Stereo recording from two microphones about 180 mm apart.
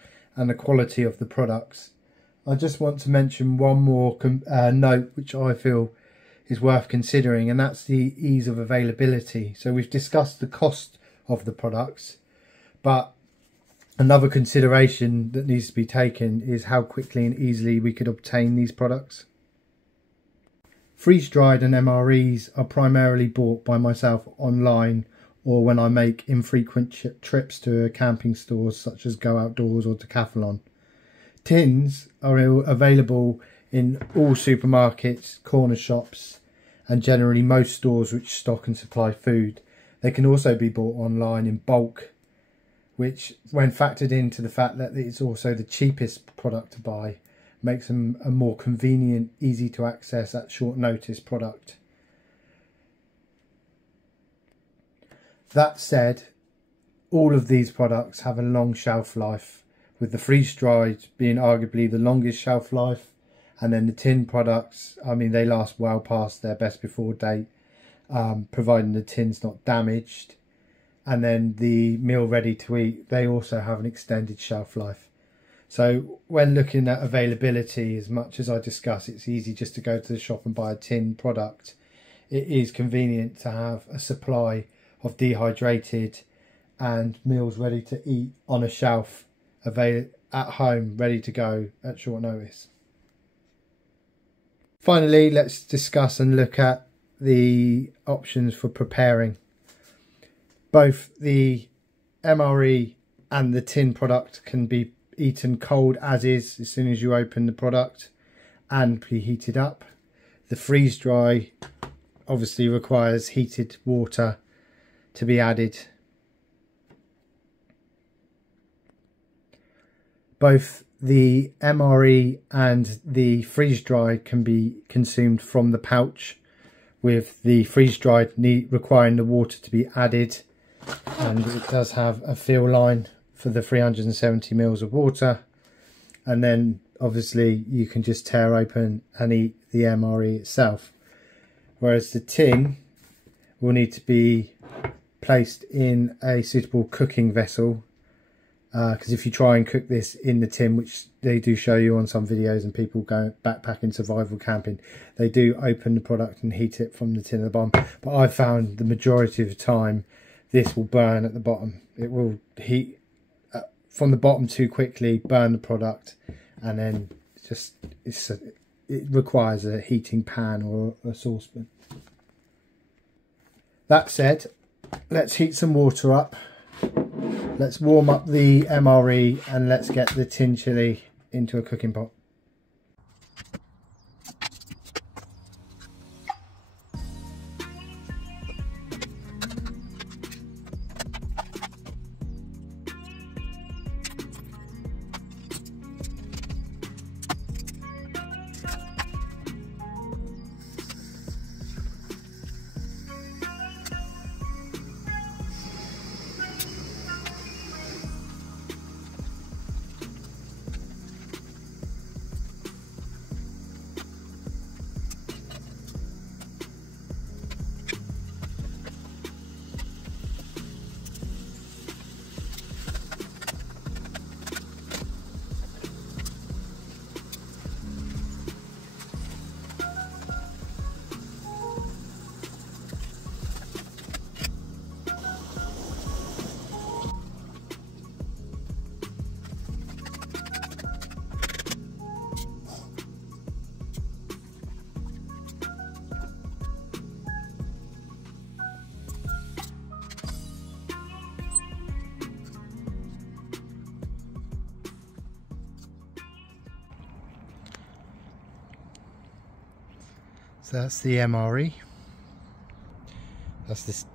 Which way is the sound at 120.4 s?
10° left (ahead or behind).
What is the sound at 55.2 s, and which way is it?
Speech, 15° left (ahead or behind).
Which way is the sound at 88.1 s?
20° left (ahead or behind).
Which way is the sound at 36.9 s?
25° left (ahead or behind).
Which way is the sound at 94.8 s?
5° left (ahead or behind).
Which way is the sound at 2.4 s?
20° left (ahead or behind).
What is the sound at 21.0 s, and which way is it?
Speech, 65° left (ahead or behind).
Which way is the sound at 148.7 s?
20° left (ahead or behind).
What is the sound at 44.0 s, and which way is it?
Speech, 15° left (ahead or behind).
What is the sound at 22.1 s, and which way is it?
Speech, 60° left (ahead or behind).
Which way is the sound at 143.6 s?
15° left (ahead or behind).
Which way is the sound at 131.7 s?
30° left (ahead or behind).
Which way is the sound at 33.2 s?
10° left (ahead or behind).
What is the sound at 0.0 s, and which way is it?
Speech, 10° left (ahead or behind).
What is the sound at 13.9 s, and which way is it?
Speech, 20° left (ahead or behind).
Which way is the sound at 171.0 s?
35° left (ahead or behind).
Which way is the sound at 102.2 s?
5° left (ahead or behind).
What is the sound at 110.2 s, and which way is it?
Speech, centre (ahead or behind).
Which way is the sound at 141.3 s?
10° left (ahead or behind).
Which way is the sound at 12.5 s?
5° left (ahead or behind).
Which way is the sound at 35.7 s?
35° left (ahead or behind).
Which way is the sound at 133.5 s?
10° left (ahead or behind).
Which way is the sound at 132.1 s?
30° left (ahead or behind).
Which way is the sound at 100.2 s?
10° left (ahead or behind).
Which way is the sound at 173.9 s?
10° left (ahead or behind).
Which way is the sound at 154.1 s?
20° left (ahead or behind).